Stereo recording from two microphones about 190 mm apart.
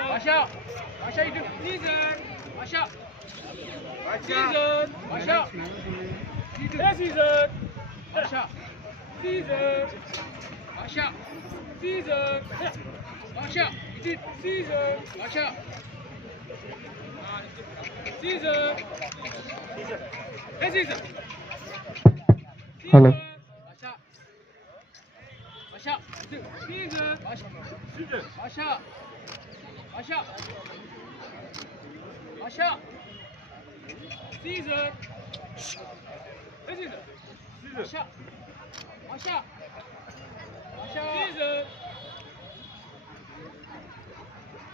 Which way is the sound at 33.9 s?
65° left (ahead or behind).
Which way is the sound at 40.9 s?
65° left (ahead or behind).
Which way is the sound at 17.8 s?
65° left (ahead or behind).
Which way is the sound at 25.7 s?
65° left (ahead or behind).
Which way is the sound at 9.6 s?
60° left (ahead or behind).